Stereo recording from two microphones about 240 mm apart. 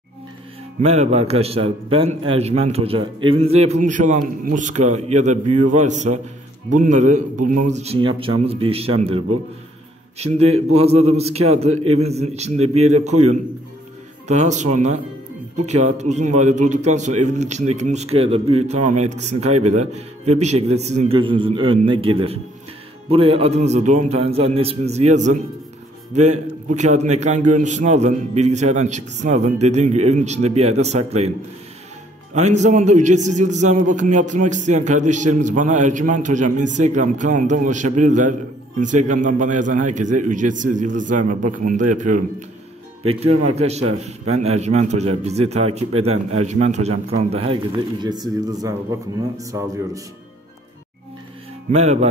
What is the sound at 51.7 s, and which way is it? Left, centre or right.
A man's voice, right.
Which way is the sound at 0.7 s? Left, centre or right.
Right.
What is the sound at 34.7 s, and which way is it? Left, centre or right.
A man's voice, right.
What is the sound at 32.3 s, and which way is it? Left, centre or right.
A man's voice, right.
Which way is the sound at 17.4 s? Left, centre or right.
Right.